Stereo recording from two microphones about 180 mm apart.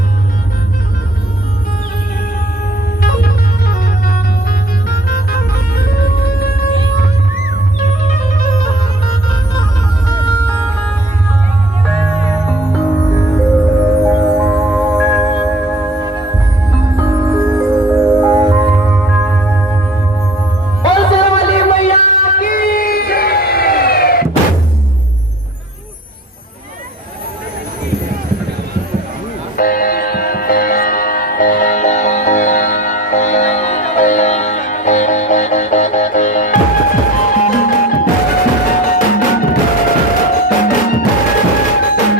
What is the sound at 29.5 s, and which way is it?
Music, 55° left (ahead or behind).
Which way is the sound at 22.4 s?
50° left (ahead or behind).